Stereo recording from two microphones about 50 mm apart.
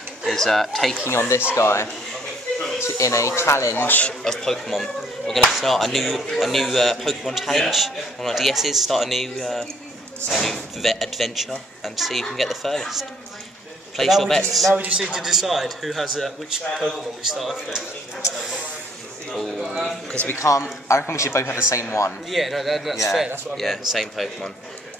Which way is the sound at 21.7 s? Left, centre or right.
Left.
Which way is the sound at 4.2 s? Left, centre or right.
Centre.